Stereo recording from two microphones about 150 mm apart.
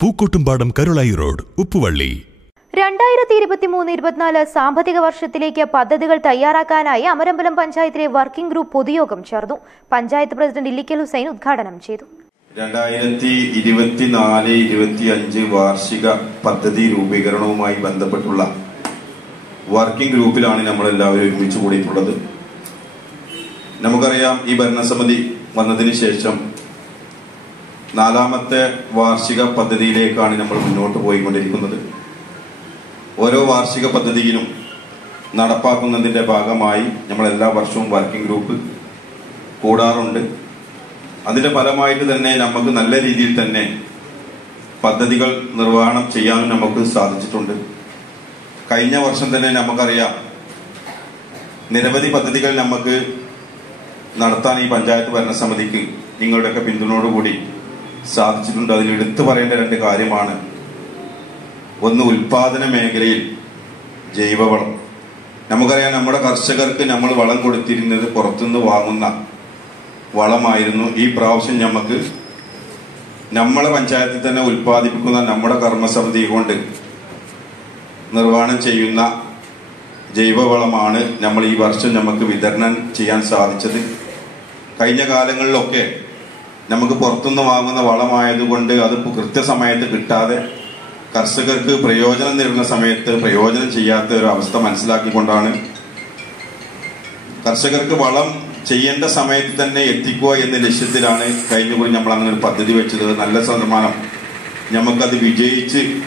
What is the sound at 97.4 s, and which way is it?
A man's voice, 25° left (ahead or behind).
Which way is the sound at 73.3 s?
30° left (ahead or behind).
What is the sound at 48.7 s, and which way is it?
A man's voice, 25° left (ahead or behind).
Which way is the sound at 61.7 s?
20° left (ahead or behind).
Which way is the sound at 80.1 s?
30° left (ahead or behind).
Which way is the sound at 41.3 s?
15° left (ahead or behind).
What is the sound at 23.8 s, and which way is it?
A man's voice, 30° left (ahead or behind).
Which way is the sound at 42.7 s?
15° left (ahead or behind).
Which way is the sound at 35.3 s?
30° left (ahead or behind).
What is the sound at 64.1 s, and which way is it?
A man's voice, 30° left (ahead or behind).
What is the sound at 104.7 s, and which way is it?
A man's voice, 30° left (ahead or behind).